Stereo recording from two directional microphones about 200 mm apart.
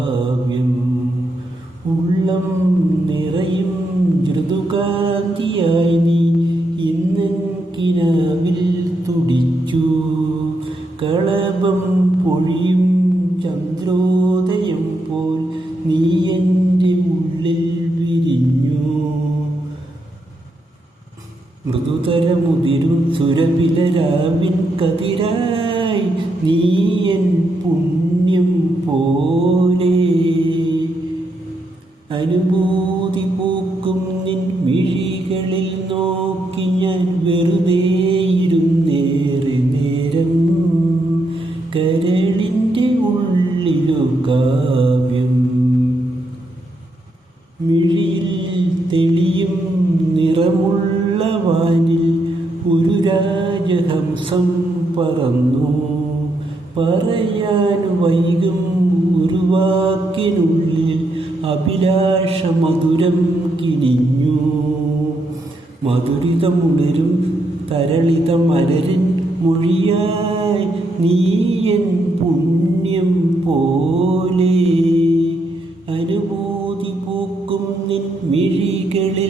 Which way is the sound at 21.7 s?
25° right (ahead or behind).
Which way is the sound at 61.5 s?
30° right (ahead or behind).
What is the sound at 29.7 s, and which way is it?
Mantra, 25° right (ahead or behind).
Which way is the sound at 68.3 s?
30° right (ahead or behind).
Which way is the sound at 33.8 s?
25° right (ahead or behind).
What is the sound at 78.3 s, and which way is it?
Mantra, 30° right (ahead or behind).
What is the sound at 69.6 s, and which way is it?
Mantra, 30° right (ahead or behind).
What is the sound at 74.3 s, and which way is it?
Mantra, 30° right (ahead or behind).